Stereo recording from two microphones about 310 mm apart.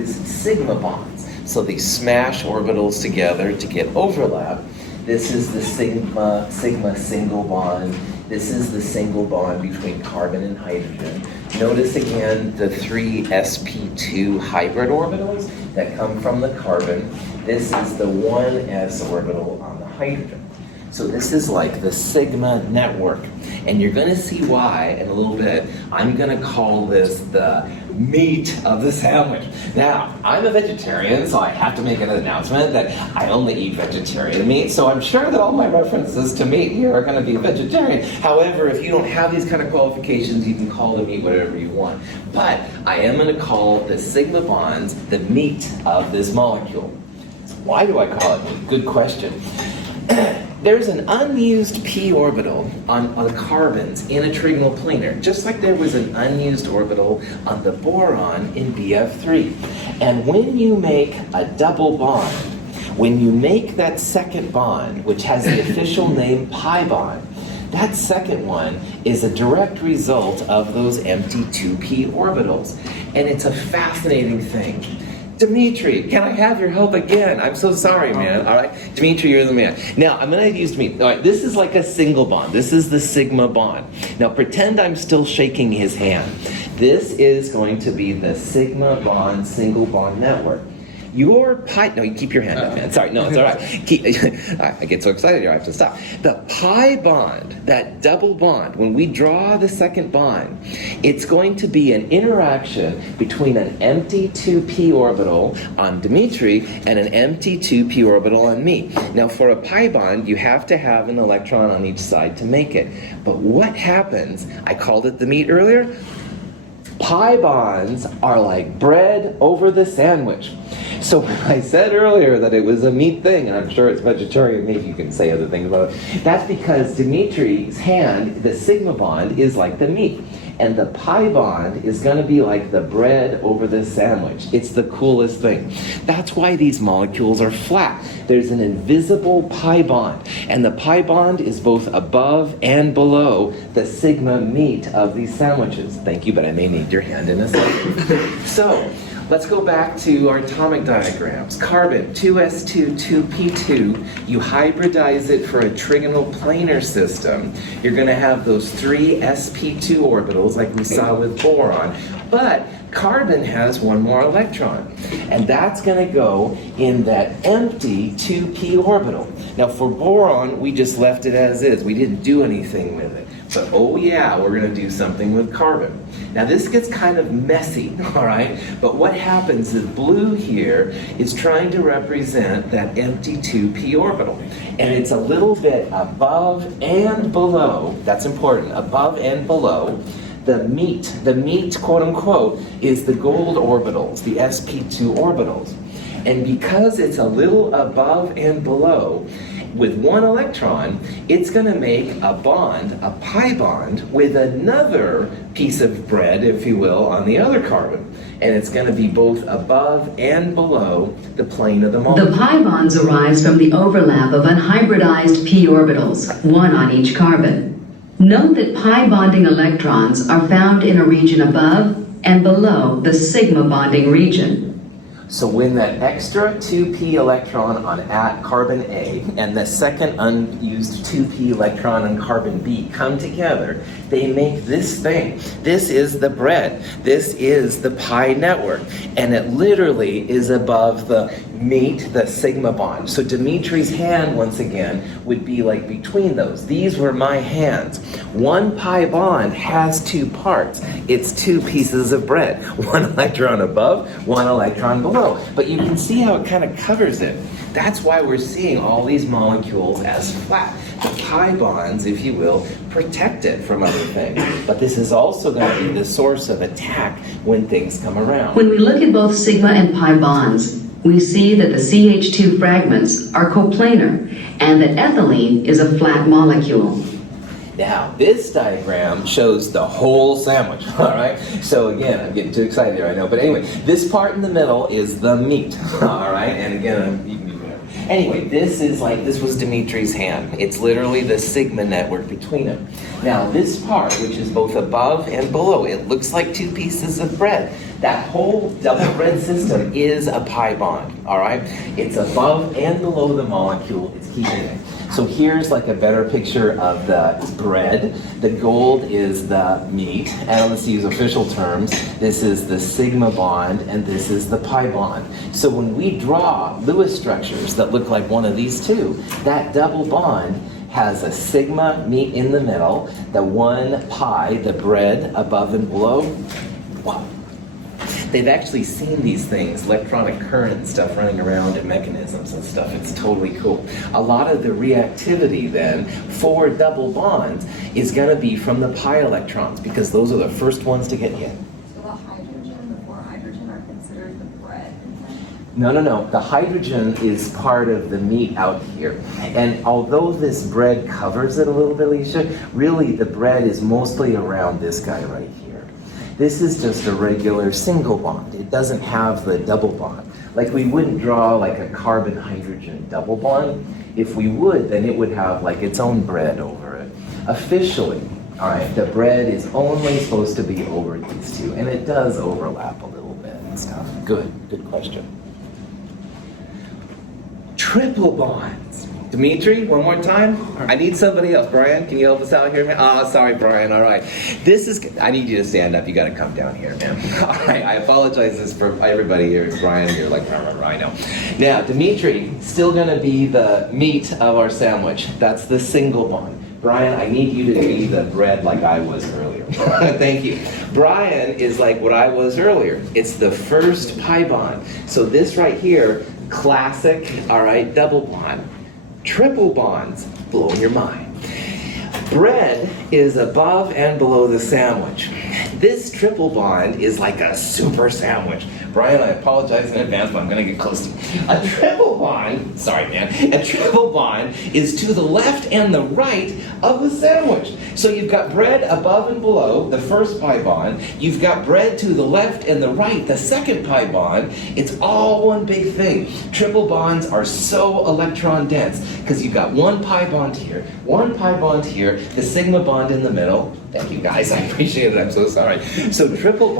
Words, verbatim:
sigma bonds. So they smash orbitals together to get overlap. This is the sigma, sigma single bond. This is the single bond between carbon and hydrogen. Notice again the three s p two hybrid orbitals that come from the carbon. This is the one s orbital on the hydrogen. So this is like the sigma network. And you're gonna see why in a little bit. I'm gonna call this the meat of the sandwich. Now, I'm a vegetarian, so I have to make an announcement that I only eat vegetarian meat, so I'm sure that all my references to meat here are gonna be vegetarian. However, if you don't have these kind of qualifications, you can call the meat whatever you want. But I am gonna call the sigma bonds the meat of this molecule. Why do I call it meat? Good question. There's an unused p orbital on, on the carbons in a trigonal planar, just like there was an unused orbital on the boron in B F three. And when you make a double bond, when you make that second bond, which has the official name pi bond, that second one is a direct result of those empty two p orbitals. And it's a fascinating thing. Dimitri, can I have your help again? I'm so sorry, man. All right, Dimitri, you're the man. Now, I'm gonna use Dimitri. All right, this is like a single bond. This is the sigma bond. Now, pretend I'm still shaking his hand. This is going to be the sigma bond, single bond network. Your pi, no, you keep your hand up, man. Sorry, no, it's all right. Keep, I get so excited here, I have to stop. The pi bond, that double bond, when we draw the second bond, it's going to be an interaction between an empty two p orbital on Dimitri and an empty two p orbital on me. Now, for a pi bond, you have to have an electron on each side to make it. But what happens, I called it the meat earlier, pi bonds are like bread over the sandwich. So I said earlier that it was a meat thing, and I'm sure it's vegetarian, maybe you can say other things about it. That's because Dimitri's hand, the sigma bond, is like the meat. And the pi bond is gonna be like the bread over the sandwich. It's the coolest thing. That's why these molecules are flat. There's an invisible pi bond, and the pi bond is both above and below the sigma meat of these sandwiches. Thank you, but I may need your hand in a second. So, let's go back to our atomic diagrams. Carbon, two s two, two p two. You hybridize it for a trigonal planar system. You're gonna have those three s p two orbitals like we saw with boron. But carbon has one more electron, and that's gonna go in that empty two p orbital. Now for boron, we just left it as is. We didn't do anything with it. But oh yeah, we're gonna do something with carbon. Now this gets kind of messy, all right? But what happens is blue here is trying to represent that empty two p orbital. And it's a little bit above and below, that's important, above and below, the meat, the meat, quote unquote, is the gold orbitals, the s p two orbitals. And because it's a little above and below, with one electron, it's gonna make a bond, a pi bond, with another piece of bread, if you will, on the other carbon. And it's gonna be both above and below the plane of the molecule. The pi bonds arise from the overlap of unhybridized p orbitals, one on each carbon. Note that pi bonding electrons are found in a region above and below the sigma bonding region. So when that extra two p electron on at carbon A and the second unused two p electron on carbon B come together, they make this thing. This is the bread. This is the pi network. And it literally is above the meet, the sigma bond. So Dimitri's hand, once again, would be like between those. These were my hands. One pi bond has two parts. It's two pieces of bread. One electron above, one electron below. But you can see how it kind of covers it. That's why we're seeing all these molecules as flat. The pi bonds, if you will, protect it from other things. But this is also going to be the source of attack when things come around. When we look at both sigma and pi bonds, we see that the C H two fragments are coplanar and that ethylene is a flat molecule. Now, this diagram shows the whole sandwich, all right? So again, I'm getting too excited here, I know. But anyway, this part in the middle is the meat, all right? And again, you can do whatever. Anyway, this is like, this was Dimitri's hand. It's literally the sigma network between them. Now, this part, which is both above and below, it looks like two pieces of bread. That whole double bread system is a pi bond, all right? It's above and below the molecule. It's keeping it. So here's like a better picture of the bread. The gold is the meat, and let's use official terms. This is the sigma bond, and this is the pi bond. So when we draw Lewis structures that look like one of these two, that double bond has a sigma meat in the middle, the one pi, the bread above and below. Wow. They've actually seen these things, electronic current and stuff running around and mechanisms and stuff. It's totally cool. A lot of the reactivity then for double bonds is going to be from the pi electrons because those are the first ones to get hit. So the hydrogen, the four hydrogen are considered the bread? No, no, no. The hydrogen is part of the meat out here. And although this bread covers it a little bit, Alicia, really the bread is mostly around this guy right here. This is just a regular single bond. It doesn't have the double bond. Like we wouldn't draw like a carbon-hydrogen double bond. If we would, then it would have like its own bread over it. Officially, all right, the bread is only supposed to be over these two, and it does overlap a little bit and stuff. Good, good question. Triple bonds. Dimitri, one more time. I need somebody else. Brian, can you help us out here, man? Oh, sorry, Brian. All right. This is, I need you to stand up. You got to come down here, man. All right. I apologize this for everybody here. Brian, you're like, rah, rah, rah, I know. Now, Dimitri, still going to be the meat of our sandwich. That's the single bond. Brian, I need you to be the bread like I was earlier. Thank you. Brian is like what I was earlier. It's the first pi bond. So this right here, classic, all right, double bond. Triple bonds, blowing your mind. Bread is above and below the sandwich. This triple bond is like a super sandwich. Brian, I apologize in advance, but I'm going to get close to you. A triple bond, sorry man, a triple bond is to the left and the right of the sandwich. So you've got bread above and below, the first pi bond. You've got bread to the left and the right, the second pi bond. It's all one big thing. Triple bonds are so electron dense because you've got one pi bond here, one pi bond here, the sigma bond in the middle. Thank you guys, I appreciate it, I'm so sorry. So triple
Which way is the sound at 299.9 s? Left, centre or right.
Centre.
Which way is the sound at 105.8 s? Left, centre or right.
Right.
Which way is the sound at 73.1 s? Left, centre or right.
Right.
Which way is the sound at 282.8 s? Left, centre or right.
Centre.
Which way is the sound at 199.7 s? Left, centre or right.
Right.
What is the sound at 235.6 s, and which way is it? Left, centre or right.
Speech, centre.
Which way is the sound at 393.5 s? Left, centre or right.
Centre.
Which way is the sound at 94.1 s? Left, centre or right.
Right.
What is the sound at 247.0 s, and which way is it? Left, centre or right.
Speech, centre.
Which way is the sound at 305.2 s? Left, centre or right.
Centre.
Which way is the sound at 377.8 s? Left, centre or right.
Right.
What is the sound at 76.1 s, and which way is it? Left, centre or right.
Speech, right.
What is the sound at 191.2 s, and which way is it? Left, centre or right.
A man's voice, centre.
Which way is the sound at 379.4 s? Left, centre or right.
Right.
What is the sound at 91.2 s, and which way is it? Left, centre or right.
Speech, right.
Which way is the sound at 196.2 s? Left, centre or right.
Right.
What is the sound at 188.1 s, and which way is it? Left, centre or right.
A man's voice, centre.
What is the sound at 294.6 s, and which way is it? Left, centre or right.
Speech, centre.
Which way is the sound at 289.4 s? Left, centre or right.
Centre.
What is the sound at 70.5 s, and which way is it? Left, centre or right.
Speech, right.